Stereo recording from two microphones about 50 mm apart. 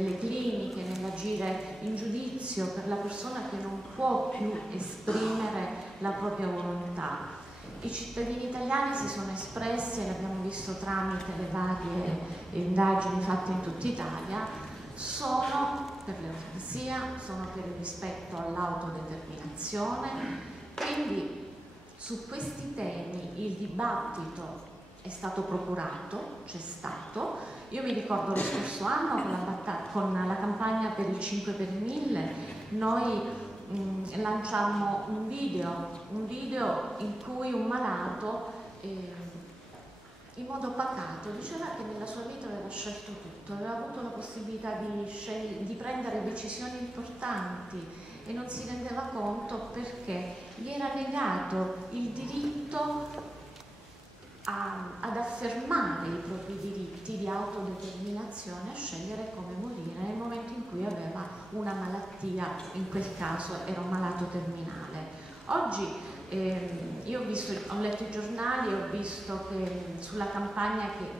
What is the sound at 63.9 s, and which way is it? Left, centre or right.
A woman's voice, centre.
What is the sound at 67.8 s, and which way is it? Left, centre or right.
A woman's voice, centre.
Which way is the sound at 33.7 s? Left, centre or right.
Right.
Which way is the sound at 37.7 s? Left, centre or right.
Centre.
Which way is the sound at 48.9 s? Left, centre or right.
Centre.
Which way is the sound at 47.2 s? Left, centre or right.
Right.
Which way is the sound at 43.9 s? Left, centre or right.
Centre.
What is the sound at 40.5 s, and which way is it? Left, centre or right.
A woman's voice, right.